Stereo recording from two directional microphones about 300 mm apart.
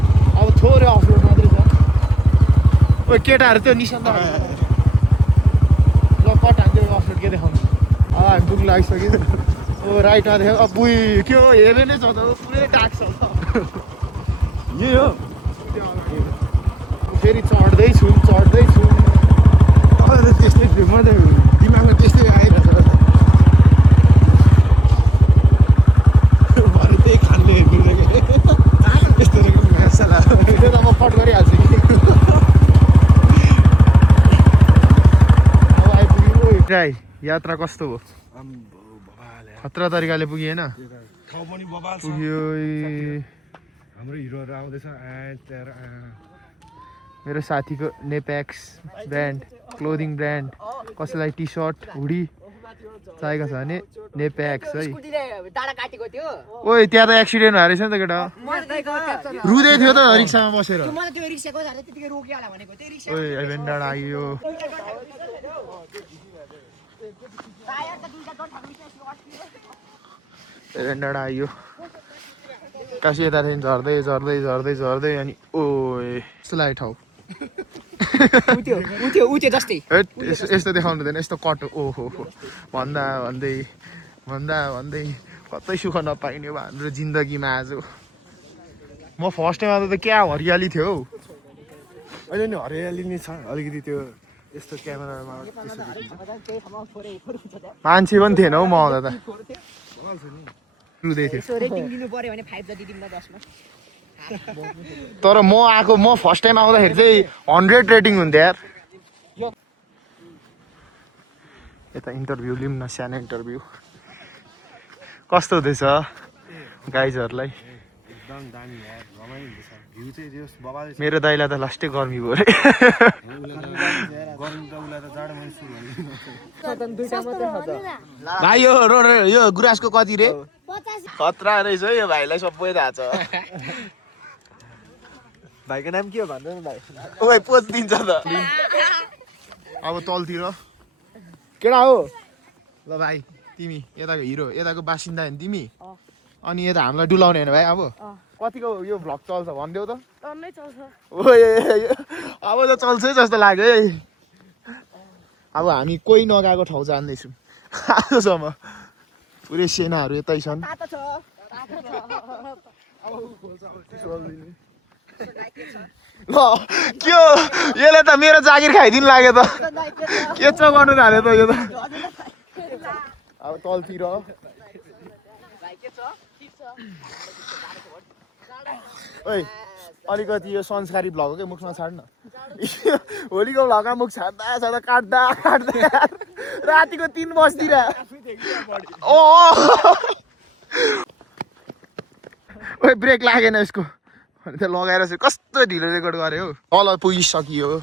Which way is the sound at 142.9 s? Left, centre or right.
Right.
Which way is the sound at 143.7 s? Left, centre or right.
Right.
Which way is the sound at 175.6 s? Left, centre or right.
Left.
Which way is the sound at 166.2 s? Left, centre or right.
Centre.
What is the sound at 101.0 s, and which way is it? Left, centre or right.
Speech, centre.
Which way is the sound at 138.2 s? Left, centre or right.
Right.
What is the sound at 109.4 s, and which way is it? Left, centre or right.
Speech, right.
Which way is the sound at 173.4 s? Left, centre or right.
Centre.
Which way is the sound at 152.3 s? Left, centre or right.
Left.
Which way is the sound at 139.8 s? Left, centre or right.
Centre.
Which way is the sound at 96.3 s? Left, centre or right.
Centre.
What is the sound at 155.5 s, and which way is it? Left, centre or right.
A man's voice, centre.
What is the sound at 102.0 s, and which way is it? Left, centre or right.
Speech, right.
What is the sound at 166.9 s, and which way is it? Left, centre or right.
Speech, centre.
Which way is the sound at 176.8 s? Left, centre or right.
Left.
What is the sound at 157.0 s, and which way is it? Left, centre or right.
Speech, centre.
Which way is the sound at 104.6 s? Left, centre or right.
Right.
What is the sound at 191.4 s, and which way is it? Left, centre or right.
Horse, right.